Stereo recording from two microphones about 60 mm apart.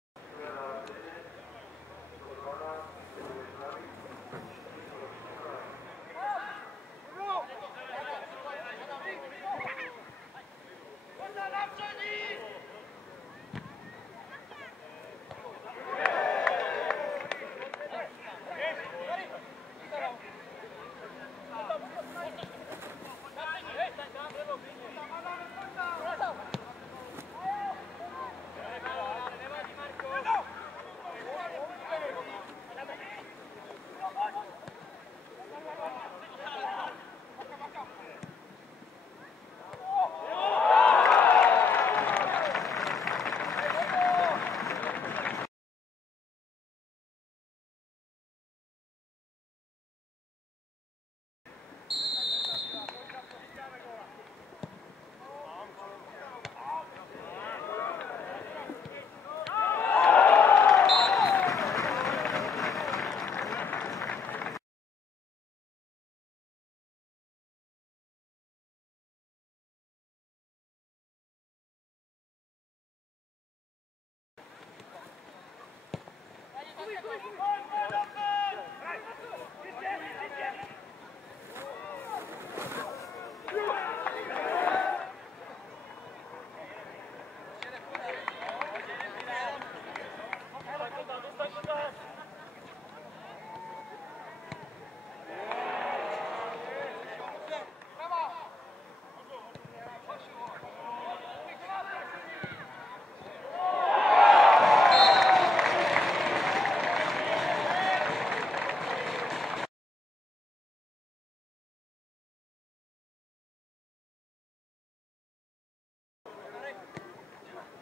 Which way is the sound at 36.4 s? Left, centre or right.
Centre.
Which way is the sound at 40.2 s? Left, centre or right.
Left.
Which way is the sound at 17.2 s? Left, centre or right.
Centre.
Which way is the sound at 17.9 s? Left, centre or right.
Centre.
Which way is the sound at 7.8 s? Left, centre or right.
Centre.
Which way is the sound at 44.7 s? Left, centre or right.
Left.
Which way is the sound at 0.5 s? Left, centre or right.
Left.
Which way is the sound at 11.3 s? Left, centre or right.
Centre.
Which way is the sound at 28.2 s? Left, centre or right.
Centre.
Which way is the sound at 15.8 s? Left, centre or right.
Centre.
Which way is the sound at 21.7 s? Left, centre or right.
Centre.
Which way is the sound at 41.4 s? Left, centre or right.
Left.